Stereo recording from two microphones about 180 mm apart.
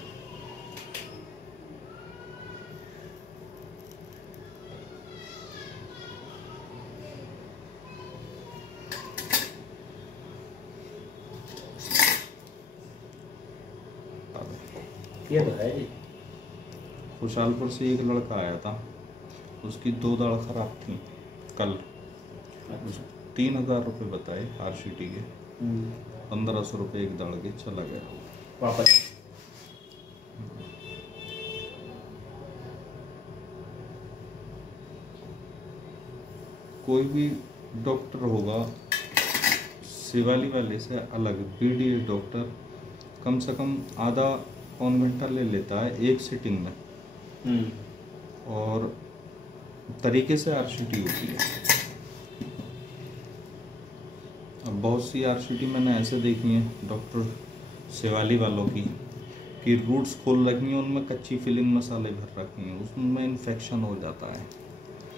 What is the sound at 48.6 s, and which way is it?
A man's voice, 40° right (ahead or behind).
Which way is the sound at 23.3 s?
40° right (ahead or behind).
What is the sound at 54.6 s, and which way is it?
A man's voice, 40° right (ahead or behind).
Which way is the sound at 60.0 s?
45° right (ahead or behind).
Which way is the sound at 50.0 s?
40° right (ahead or behind).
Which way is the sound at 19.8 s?
35° right (ahead or behind).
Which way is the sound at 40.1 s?
45° right (ahead or behind).